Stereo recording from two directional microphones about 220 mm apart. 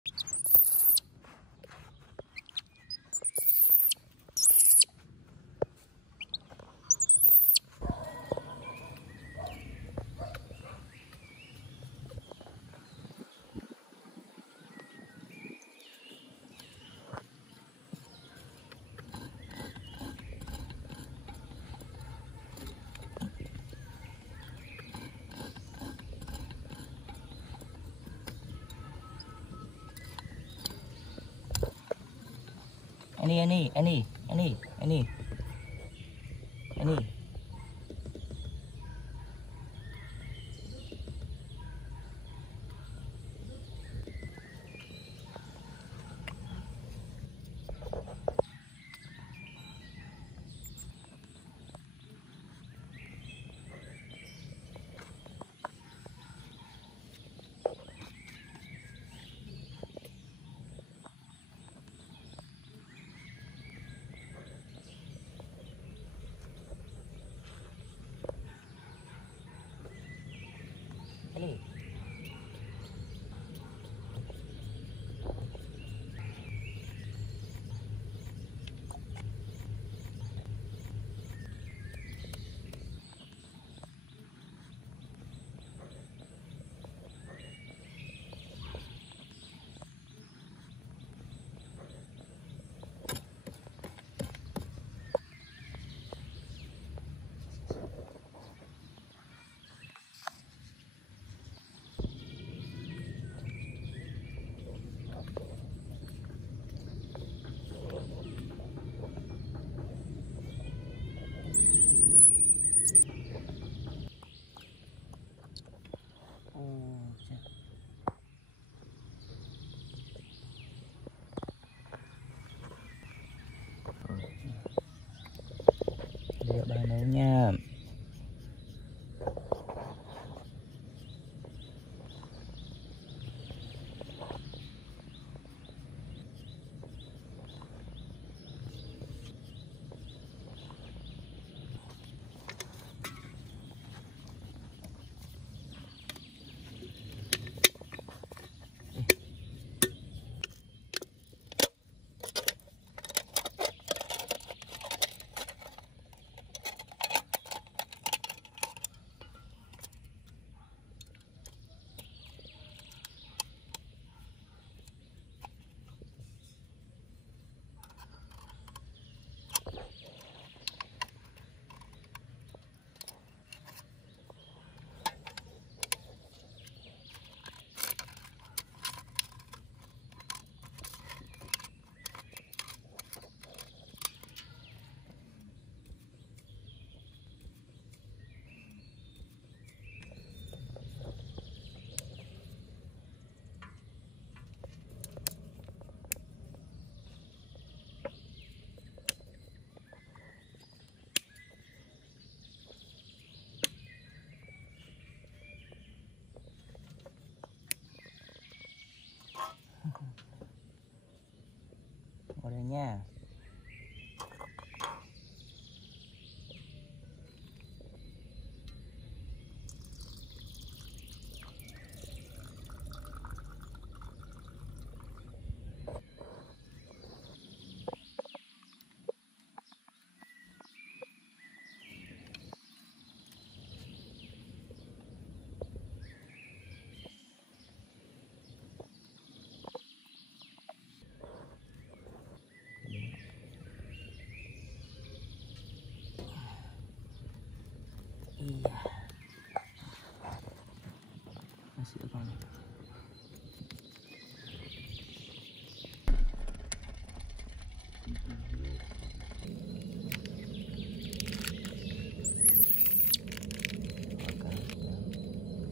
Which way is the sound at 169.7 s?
15° left (ahead or behind).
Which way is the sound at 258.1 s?
5° right (ahead or behind).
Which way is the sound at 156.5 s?
20° right (ahead or behind).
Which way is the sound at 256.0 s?
5° right (ahead or behind).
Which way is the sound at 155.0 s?
20° right (ahead or behind).